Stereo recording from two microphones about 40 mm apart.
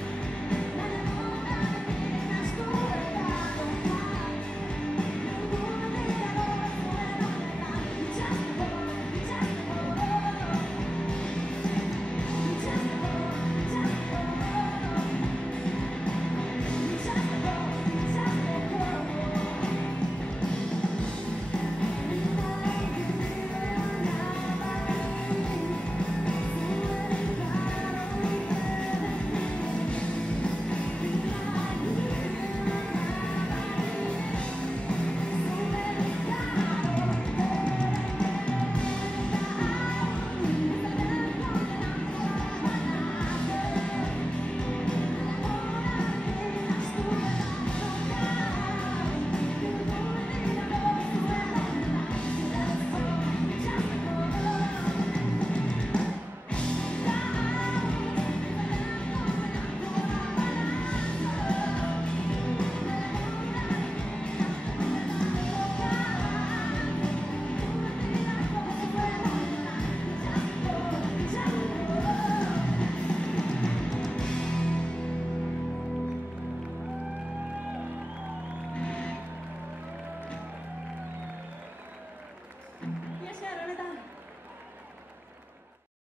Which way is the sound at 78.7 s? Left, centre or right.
Left.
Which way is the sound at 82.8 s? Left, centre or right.
Left.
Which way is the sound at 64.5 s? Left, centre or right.
Left.